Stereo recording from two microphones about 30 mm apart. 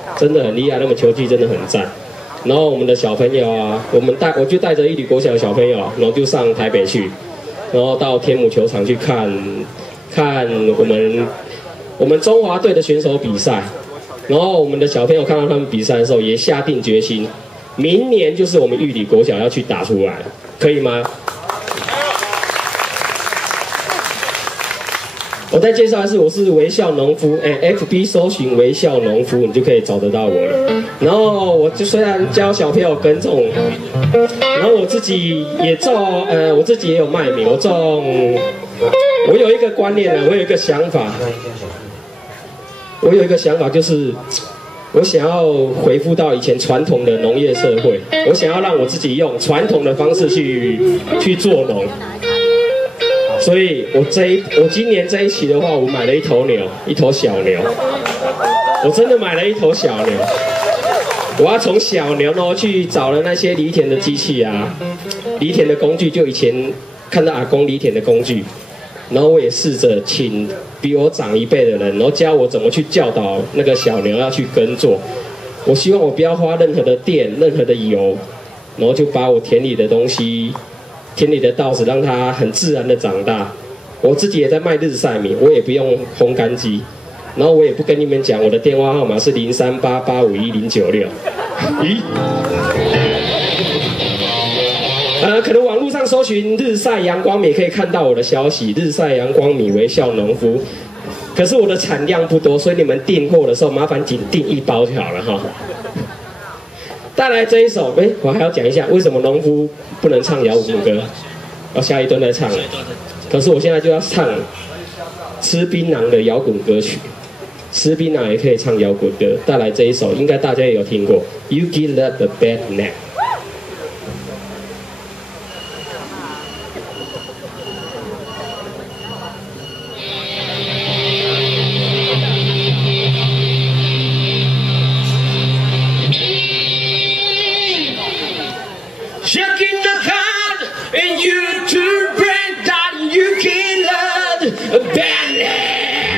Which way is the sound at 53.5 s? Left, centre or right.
Centre.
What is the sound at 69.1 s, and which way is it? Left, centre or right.
A man's voice, right.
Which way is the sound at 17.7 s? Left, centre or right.
Centre.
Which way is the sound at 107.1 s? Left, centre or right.
Right.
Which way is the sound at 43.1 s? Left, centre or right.
Right.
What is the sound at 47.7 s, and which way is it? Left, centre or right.
Speech, centre.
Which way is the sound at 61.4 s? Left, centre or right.
Right.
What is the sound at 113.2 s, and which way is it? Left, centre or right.
Speech, right.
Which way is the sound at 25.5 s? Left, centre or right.
Right.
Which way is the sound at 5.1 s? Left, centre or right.
Right.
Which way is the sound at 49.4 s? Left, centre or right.
Right.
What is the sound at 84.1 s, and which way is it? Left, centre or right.
A man's voice, right.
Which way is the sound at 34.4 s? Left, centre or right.
Centre.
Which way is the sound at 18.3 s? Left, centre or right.
Right.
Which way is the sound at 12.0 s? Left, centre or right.
Right.